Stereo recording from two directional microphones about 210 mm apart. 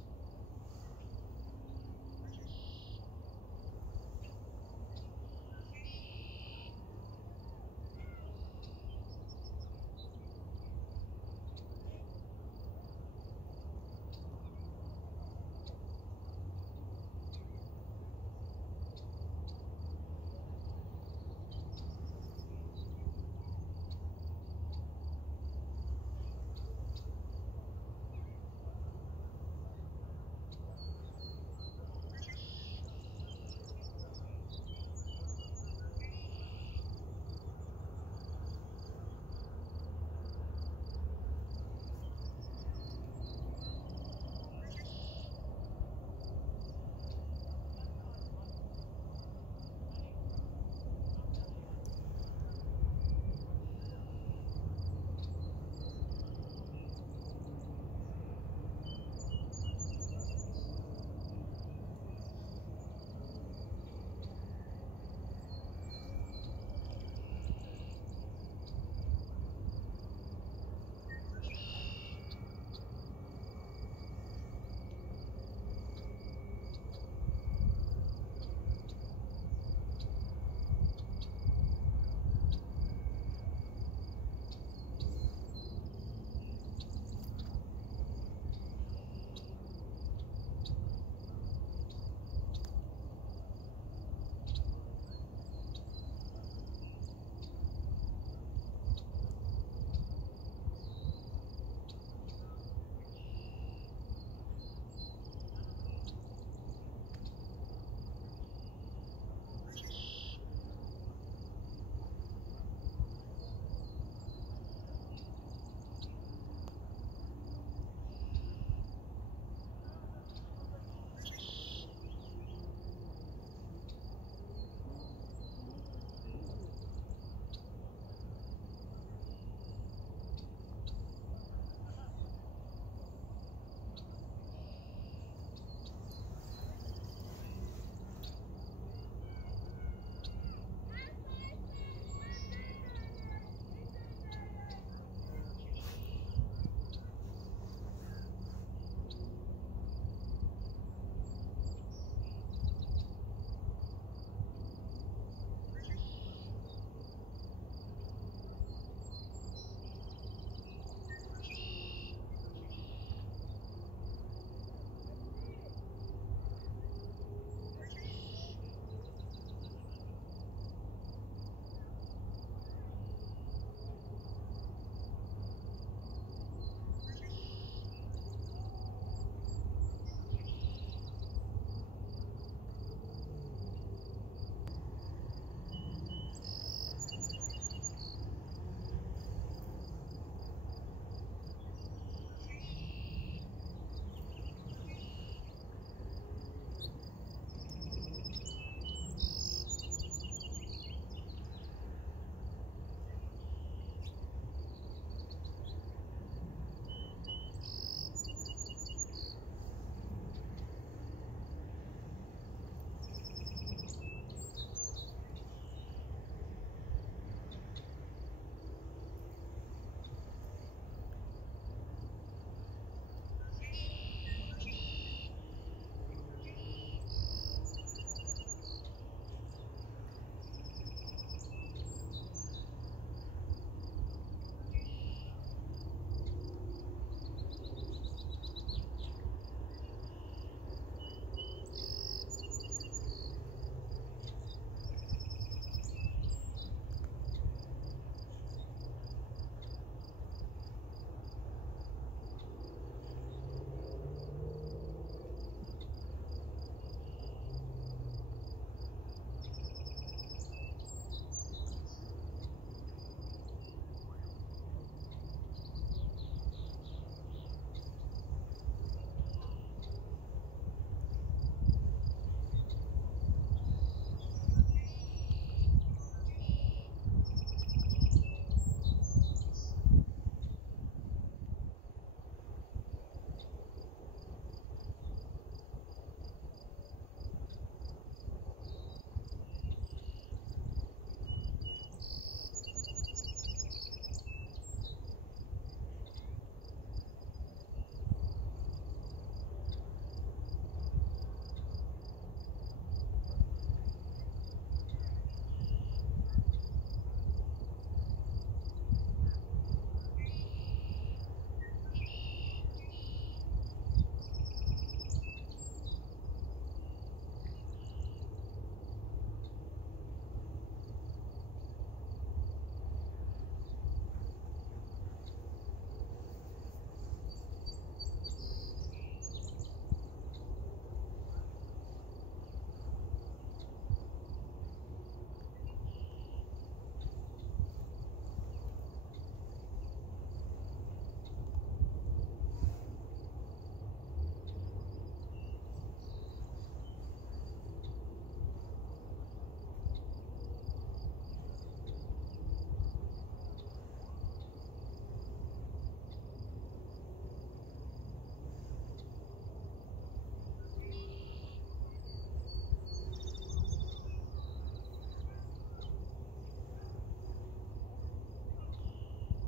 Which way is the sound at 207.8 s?
45° right (ahead or behind).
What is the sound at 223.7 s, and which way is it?
Bird, 40° left (ahead or behind).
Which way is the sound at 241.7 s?
45° right (ahead or behind).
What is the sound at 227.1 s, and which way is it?
Chirp, 45° right (ahead or behind).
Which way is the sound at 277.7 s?
45° left (ahead or behind).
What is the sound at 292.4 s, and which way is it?
Bird, 50° right (ahead or behind).